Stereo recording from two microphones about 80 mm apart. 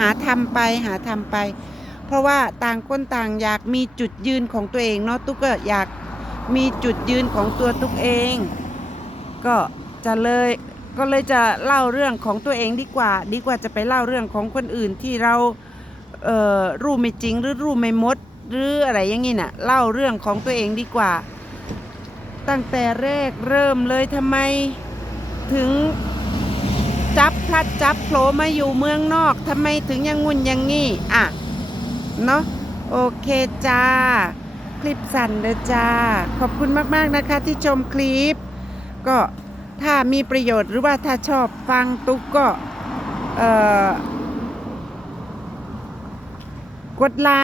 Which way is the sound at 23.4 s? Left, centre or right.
Centre.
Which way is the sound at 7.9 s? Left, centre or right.
Left.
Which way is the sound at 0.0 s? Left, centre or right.
Centre.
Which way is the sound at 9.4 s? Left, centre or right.
Centre.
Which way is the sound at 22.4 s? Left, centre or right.
Centre.